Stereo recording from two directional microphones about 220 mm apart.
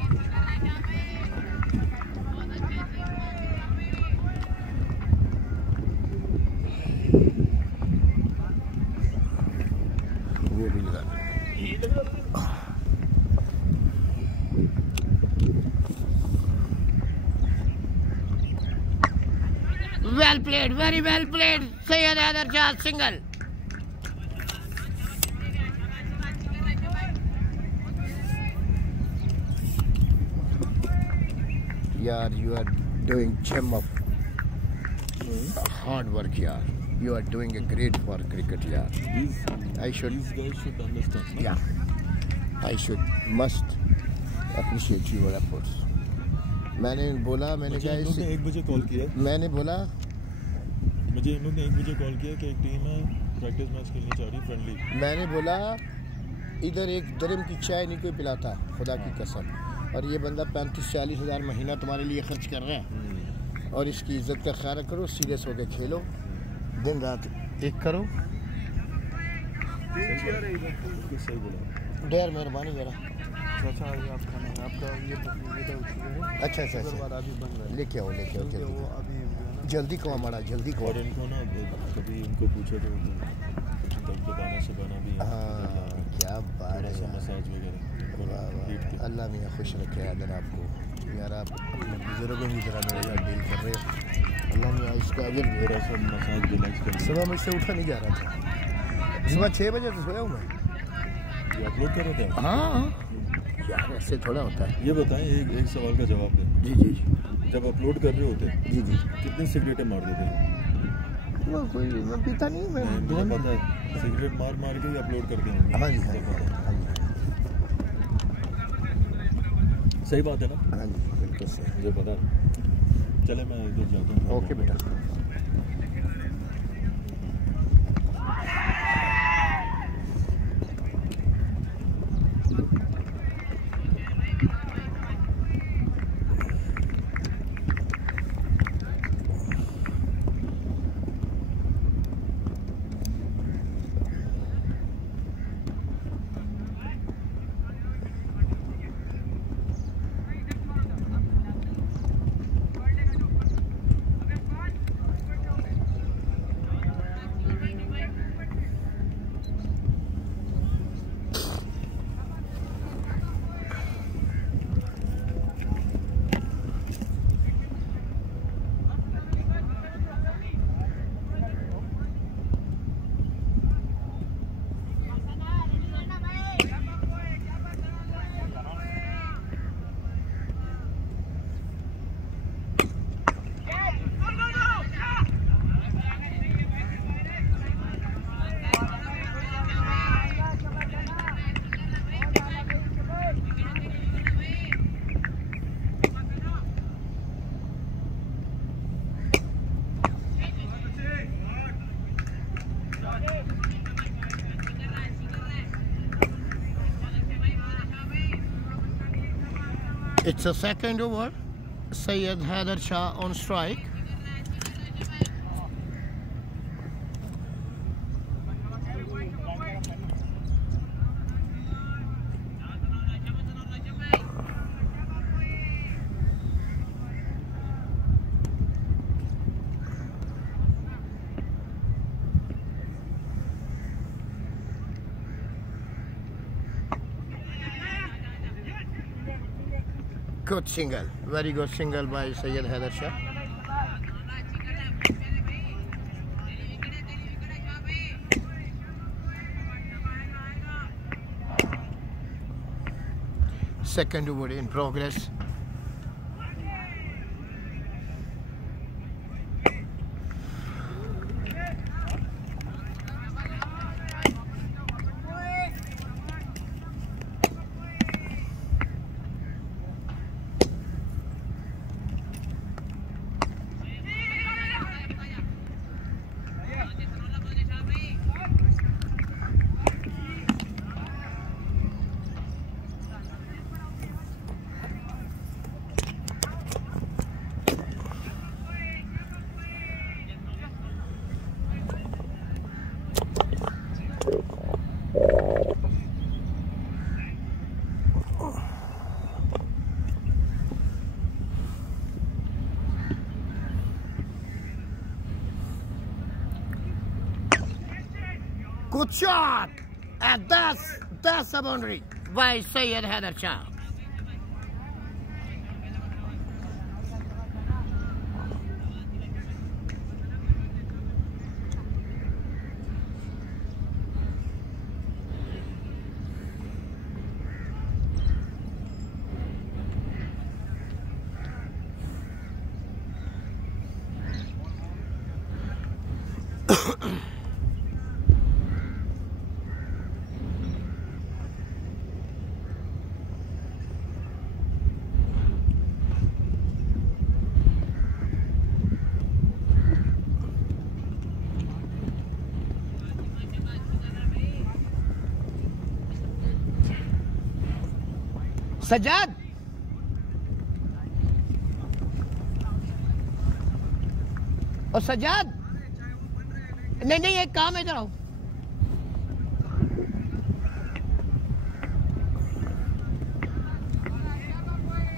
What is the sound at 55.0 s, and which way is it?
Speech, 20° left (ahead or behind).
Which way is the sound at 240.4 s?
5° left (ahead or behind).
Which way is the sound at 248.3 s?
30° right (ahead or behind).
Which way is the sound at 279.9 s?
30° right (ahead or behind).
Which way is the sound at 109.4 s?
45° left (ahead or behind).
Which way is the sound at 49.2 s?
20° left (ahead or behind).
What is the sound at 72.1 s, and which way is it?
Speech, 25° left (ahead or behind).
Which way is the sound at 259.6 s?
30° right (ahead or behind).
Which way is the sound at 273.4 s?
Centre (ahead or behind).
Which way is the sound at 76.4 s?
15° left (ahead or behind).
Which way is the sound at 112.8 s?
45° left (ahead or behind).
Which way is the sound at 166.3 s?
30° right (ahead or behind).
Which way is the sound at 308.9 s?
10° left (ahead or behind).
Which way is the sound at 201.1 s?
50° right (ahead or behind).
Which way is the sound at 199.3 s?
30° right (ahead or behind).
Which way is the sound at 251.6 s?
30° right (ahead or behind).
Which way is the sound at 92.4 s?
20° left (ahead or behind).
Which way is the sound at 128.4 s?
Centre (ahead or behind).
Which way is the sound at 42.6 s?
20° left (ahead or behind).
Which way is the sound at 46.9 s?
20° left (ahead or behind).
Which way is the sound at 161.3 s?
20° left (ahead or behind).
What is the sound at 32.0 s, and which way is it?
Speech, 5° left (ahead or behind).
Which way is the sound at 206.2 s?
25° right (ahead or behind).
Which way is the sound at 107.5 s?
45° left (ahead or behind).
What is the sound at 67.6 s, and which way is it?
Speech, 10° right (ahead or behind).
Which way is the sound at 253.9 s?
Centre (ahead or behind).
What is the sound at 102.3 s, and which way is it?
Speech, 5° left (ahead or behind).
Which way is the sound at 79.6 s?
15° left (ahead or behind).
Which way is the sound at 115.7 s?
15° left (ahead or behind).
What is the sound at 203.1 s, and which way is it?
Vehicle, 50° right (ahead or behind).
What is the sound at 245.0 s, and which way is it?
Whip, 30° right (ahead or behind).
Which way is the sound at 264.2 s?
30° right (ahead or behind).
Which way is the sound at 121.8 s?
45° left (ahead or behind).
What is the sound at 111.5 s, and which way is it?
Speech, 15° left (ahead or behind).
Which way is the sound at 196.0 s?
30° right (ahead or behind).